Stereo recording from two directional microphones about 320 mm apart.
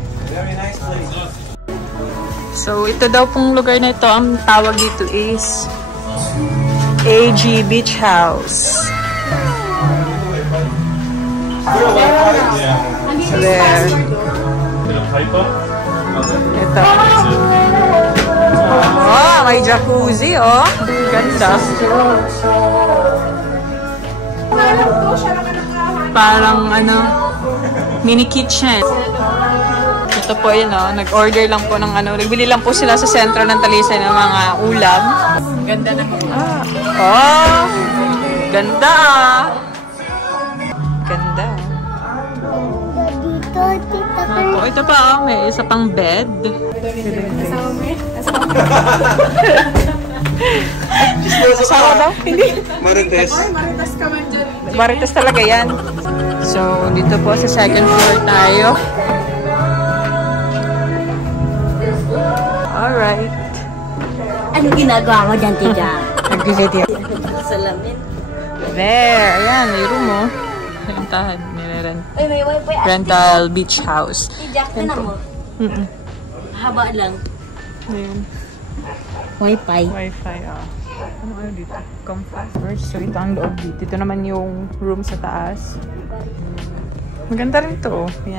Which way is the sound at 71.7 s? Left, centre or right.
Centre.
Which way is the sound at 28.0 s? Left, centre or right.
Centre.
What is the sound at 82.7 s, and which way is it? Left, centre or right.
A woman's voice, centre.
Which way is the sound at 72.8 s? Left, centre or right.
Centre.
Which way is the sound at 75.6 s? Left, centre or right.
Centre.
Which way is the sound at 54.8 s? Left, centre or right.
Centre.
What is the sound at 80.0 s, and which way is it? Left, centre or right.
Speech, centre.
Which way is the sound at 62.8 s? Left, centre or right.
Centre.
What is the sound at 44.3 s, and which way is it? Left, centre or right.
A woman's voice, centre.